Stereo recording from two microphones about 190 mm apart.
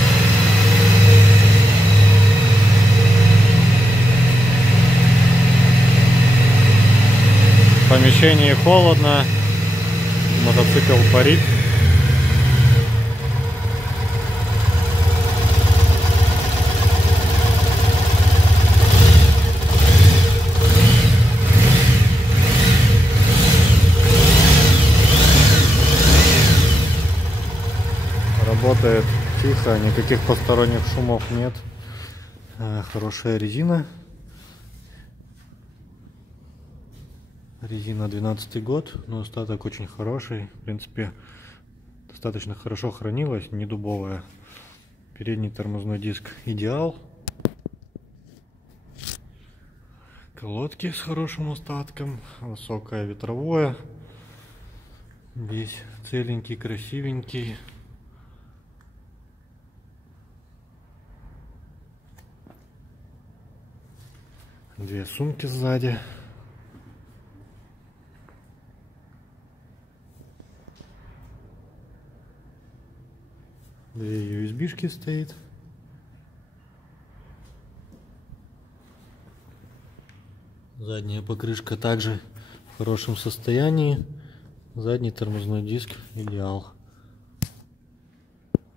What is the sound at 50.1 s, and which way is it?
Speech, 10° left (ahead or behind).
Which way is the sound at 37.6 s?
15° left (ahead or behind).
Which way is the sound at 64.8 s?
10° left (ahead or behind).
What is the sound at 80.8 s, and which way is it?
Speech, 25° left (ahead or behind).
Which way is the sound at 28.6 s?
15° left (ahead or behind).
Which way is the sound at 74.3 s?
10° left (ahead or behind).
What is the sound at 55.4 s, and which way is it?
Speech, 15° left (ahead or behind).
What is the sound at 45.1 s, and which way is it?
Speech, 10° left (ahead or behind).